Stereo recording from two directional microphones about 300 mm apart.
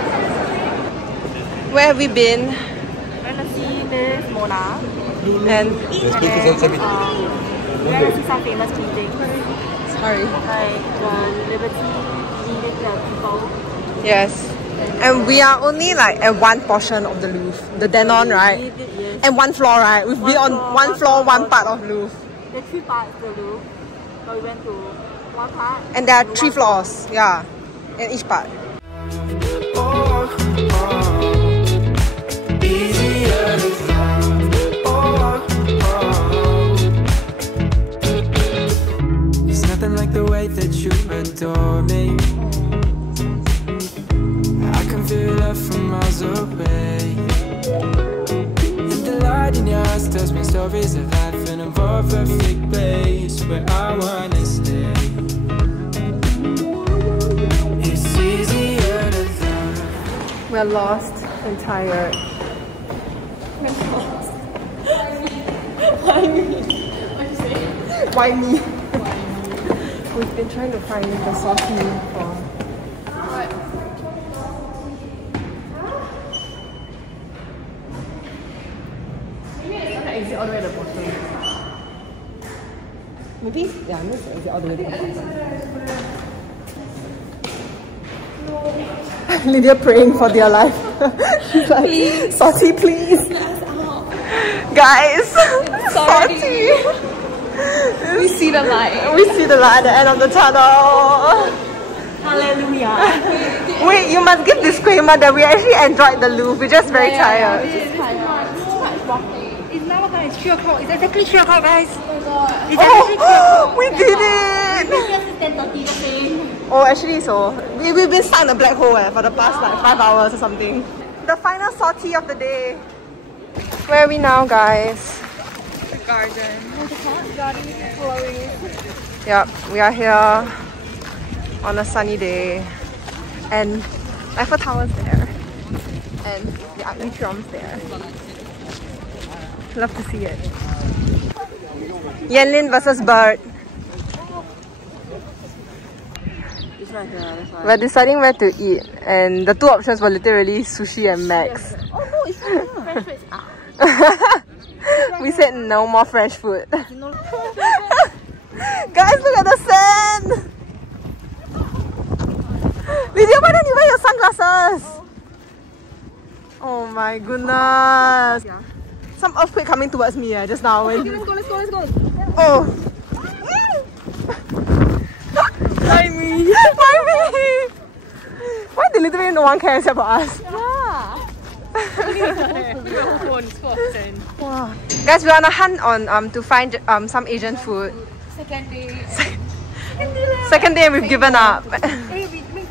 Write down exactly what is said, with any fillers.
Where have we been? We're gonna see this Mona. And there's um, we're gonna see some famous paintings. Sorry. Like the Liberty needed the people. Yes. And we are only like at one portion of the Louvre, the Denon, right? Yes. And one floor, right? We've been on one, one floor, one part of Louvre. There are three parts of the Louvre, but we went to one part. And there are three floors, yeah, in each part. Oh, oh, easier to find. Oh, oh. There's nothing like the way that you adore me. Feel love from miles away. And the light in your eyes tells me stories of life in a more perfect place where I wanna stay. It's easier to find. We're lost and tired. We're lost. Why me? What you say? Why me? Why me? We've been trying to find the sauce for exit all the way to the bottom. Maybe, yeah, maybe it's exit all the way to the bottom. No. Lydia praying for their life. She's like, please. Salty, please. Let us out. Guys, Salty. We see the light. We see the light at the end of the tunnel. Hallelujah. Wait, you must give disclaimer that we actually enjoyed the Louvre. We're just very yeah, tired. Yeah, we're just tired. It's too much walking. It's now what time? It's three o'clock. It's exactly three o'clock, guys. Oh my god. It's exactly three o'clock. We did it! It's ten thirty, okay? Oh, actually so. We, we've been stuck in a black hole eh, for the past oh. like five hours or something. The final sortie of the day. Where are we now, guys? The garden. Oh, the garden is glowing. Yep, we are here on a sunny day. And Eiffel Tower's there. And the Atrium's there. Love to see it. Yanlin versus Bird. It's right here, that's why. We're deciding where to eat, and the two options were literally sushi and Max. Oh no, it's not here. French food is out. We said no more French food. Guys, look at the sand! Lydia, why don't you wear your sunglasses? Oh my goodness. Yeah. Some earthquake coming towards me uh, just now. When... Okay, let's go, let's go, let's go. Oh. Why me? Why me? Why did literally no one care except for us? Yeah. Wow. Guys, we're on a hunt on um to find um some Asian food. Second day. Second day, Second day and we've given up.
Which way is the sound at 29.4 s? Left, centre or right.
Centre.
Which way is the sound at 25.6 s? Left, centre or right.
Centre.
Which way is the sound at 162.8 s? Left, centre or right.
Centre.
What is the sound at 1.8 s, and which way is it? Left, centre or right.
Speech, centre.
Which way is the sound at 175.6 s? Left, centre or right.
Left.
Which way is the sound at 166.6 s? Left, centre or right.
Centre.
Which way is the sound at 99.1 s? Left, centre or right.
Centre.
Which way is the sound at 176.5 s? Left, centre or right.
Centre.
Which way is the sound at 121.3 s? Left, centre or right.
Centre.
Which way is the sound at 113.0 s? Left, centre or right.
Centre.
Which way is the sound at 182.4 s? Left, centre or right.
Left.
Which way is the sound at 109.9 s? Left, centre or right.
Left.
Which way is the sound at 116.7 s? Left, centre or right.
Centre.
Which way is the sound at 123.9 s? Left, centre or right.
Centre.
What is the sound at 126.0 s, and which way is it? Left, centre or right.
Speech, left.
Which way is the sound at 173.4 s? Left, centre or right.
Right.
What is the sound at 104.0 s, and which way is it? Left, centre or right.
Speech, centre.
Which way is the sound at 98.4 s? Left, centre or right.
Centre.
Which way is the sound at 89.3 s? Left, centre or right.
Centre.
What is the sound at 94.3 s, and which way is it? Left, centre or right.
Speech, centre.